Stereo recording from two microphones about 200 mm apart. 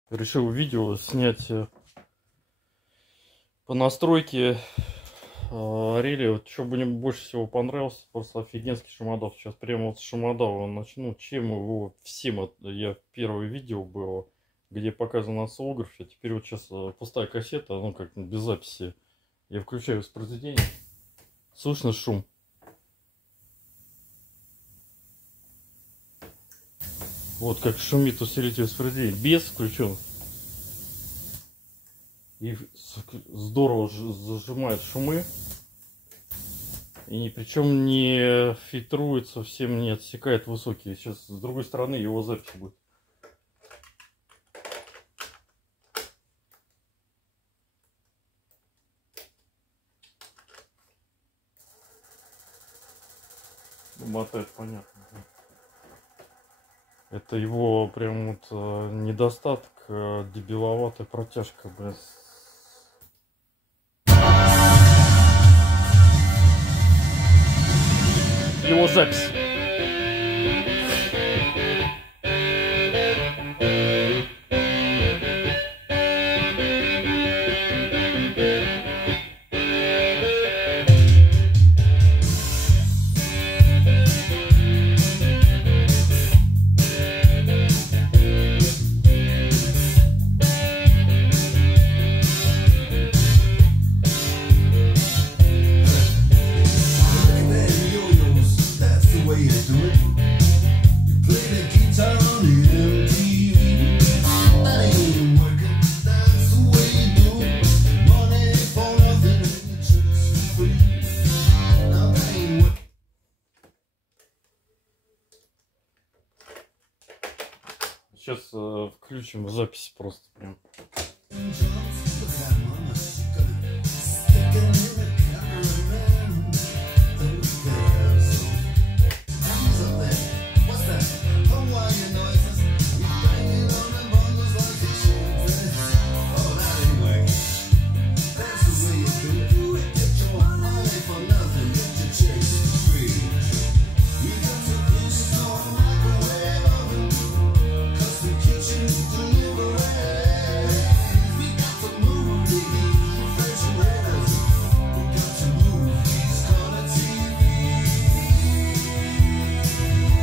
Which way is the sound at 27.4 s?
30° left (ahead or behind).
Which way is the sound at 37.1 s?
20° left (ahead or behind).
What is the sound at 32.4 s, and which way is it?
Speech, 25° left (ahead or behind).